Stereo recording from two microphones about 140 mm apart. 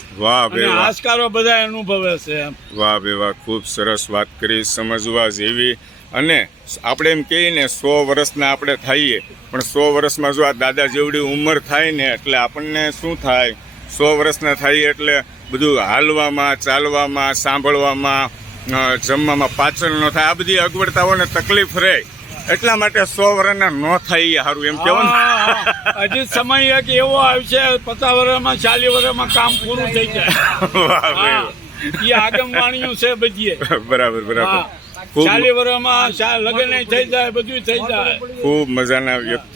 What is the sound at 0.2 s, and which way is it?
Speech, 10° left (ahead or behind).